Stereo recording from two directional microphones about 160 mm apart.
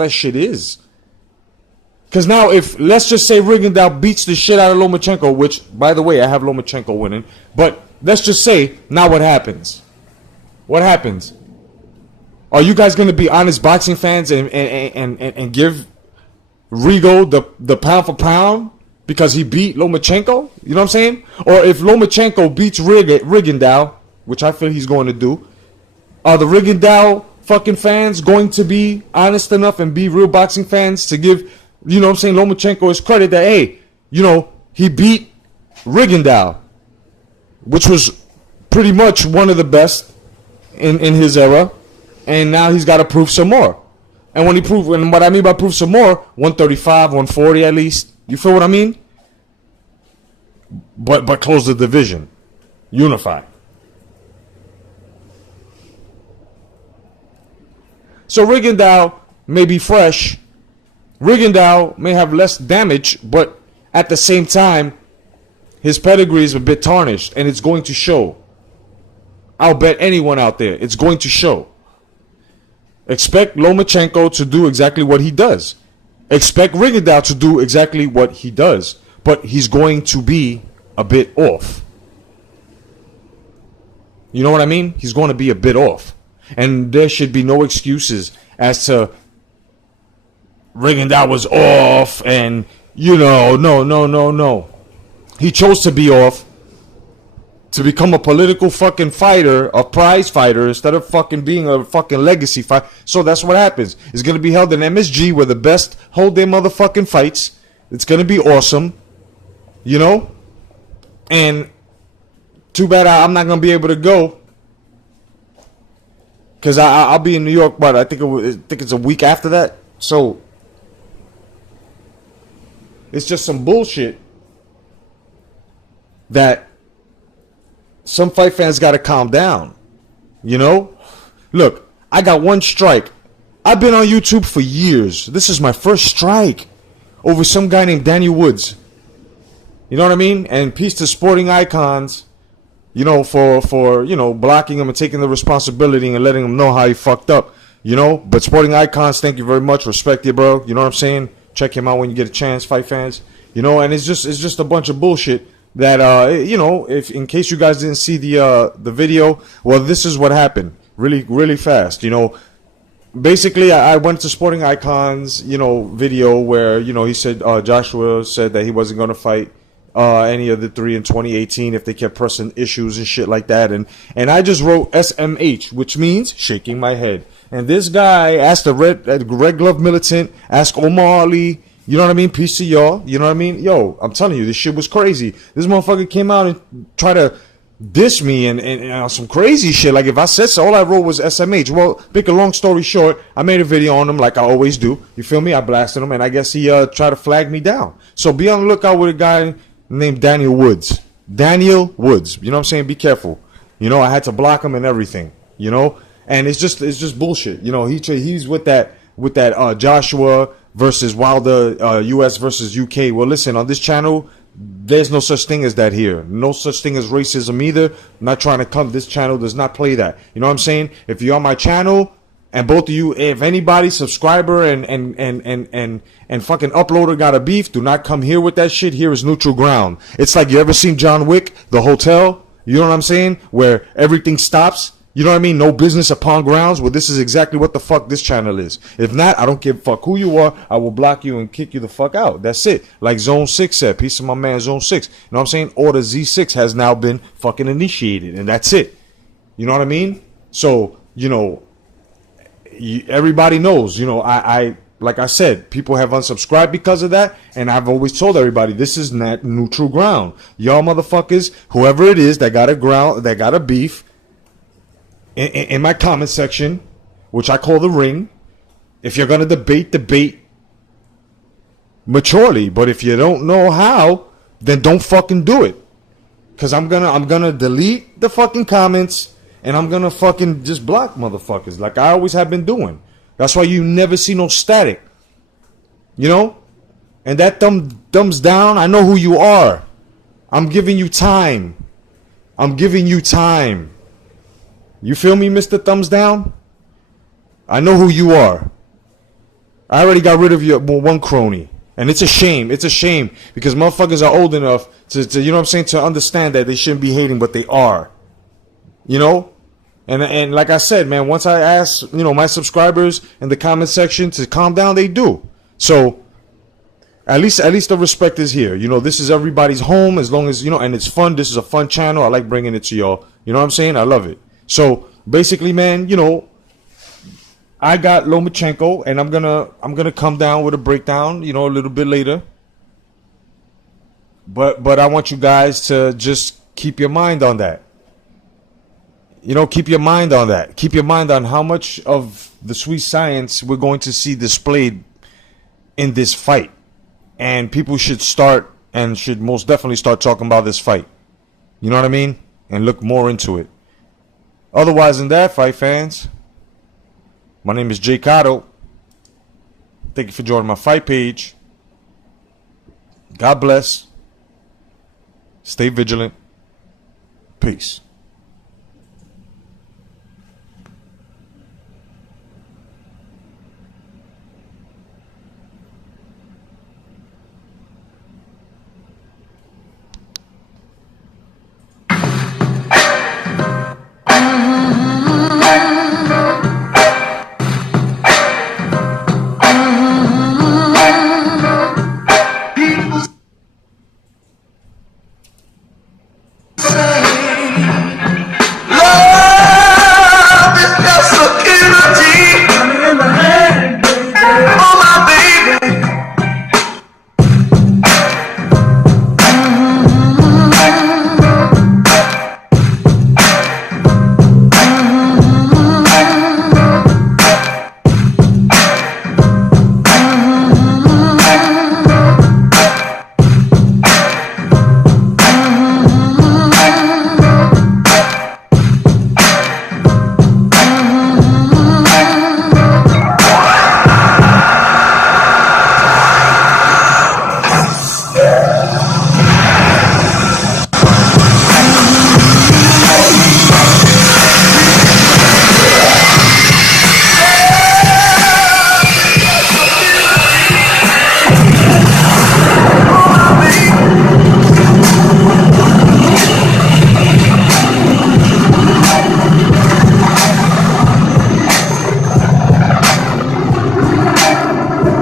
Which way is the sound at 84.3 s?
40° right (ahead or behind).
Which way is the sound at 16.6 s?
40° right (ahead or behind).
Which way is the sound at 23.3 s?
35° right (ahead or behind).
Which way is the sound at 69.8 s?
55° right (ahead or behind).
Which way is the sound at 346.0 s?
45° right (ahead or behind).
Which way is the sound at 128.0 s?
40° right (ahead or behind).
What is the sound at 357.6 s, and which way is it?
Speech, 40° right (ahead or behind).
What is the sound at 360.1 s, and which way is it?
Speech, 45° right (ahead or behind).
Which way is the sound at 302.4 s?
40° right (ahead or behind).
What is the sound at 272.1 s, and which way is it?
A man's voice, 40° right (ahead or behind).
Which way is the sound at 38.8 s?
45° right (ahead or behind).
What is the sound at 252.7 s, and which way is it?
A man's voice, 40° right (ahead or behind).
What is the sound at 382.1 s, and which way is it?
Music, centre (ahead or behind).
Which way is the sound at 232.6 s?
45° right (ahead or behind).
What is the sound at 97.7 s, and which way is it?
A man's voice, 40° right (ahead or behind).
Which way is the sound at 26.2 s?
40° right (ahead or behind).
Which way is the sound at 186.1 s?
35° right (ahead or behind).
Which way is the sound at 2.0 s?
45° right (ahead or behind).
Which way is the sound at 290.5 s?
50° right (ahead or behind).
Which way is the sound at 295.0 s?
45° right (ahead or behind).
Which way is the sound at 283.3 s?
50° right (ahead or behind).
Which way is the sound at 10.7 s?
50° right (ahead or behind).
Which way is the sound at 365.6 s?
45° right (ahead or behind).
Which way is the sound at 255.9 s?
50° right (ahead or behind).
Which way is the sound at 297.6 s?
45° right (ahead or behind).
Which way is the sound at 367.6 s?
40° right (ahead or behind).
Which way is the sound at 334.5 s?
40° right (ahead or behind).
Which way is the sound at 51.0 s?
35° right (ahead or behind).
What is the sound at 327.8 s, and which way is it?
A man's voice, 45° right (ahead or behind).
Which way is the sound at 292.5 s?
55° right (ahead or behind).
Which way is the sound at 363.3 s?
45° right (ahead or behind).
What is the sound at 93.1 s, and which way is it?
A man's voice, 50° right (ahead or behind).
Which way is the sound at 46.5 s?
45° right (ahead or behind).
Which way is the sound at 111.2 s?
40° right (ahead or behind).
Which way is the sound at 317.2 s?
50° right (ahead or behind).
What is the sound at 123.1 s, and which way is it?
A man's voice, 50° right (ahead or behind).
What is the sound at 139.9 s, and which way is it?
Speech, 40° right (ahead or behind).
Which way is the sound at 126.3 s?
35° right (ahead or behind).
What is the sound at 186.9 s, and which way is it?
A man's voice, 55° right (ahead or behind).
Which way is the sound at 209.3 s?
45° right (ahead or behind).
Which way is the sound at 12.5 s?
40° right (ahead or behind).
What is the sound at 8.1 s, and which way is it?
Speech, 30° right (ahead or behind).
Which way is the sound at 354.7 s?
45° right (ahead or behind).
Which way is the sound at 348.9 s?
45° right (ahead or behind).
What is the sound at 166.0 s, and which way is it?
A man's voice, 40° right (ahead or behind).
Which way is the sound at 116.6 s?
35° right (ahead or behind).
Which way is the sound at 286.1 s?
45° right (ahead or behind).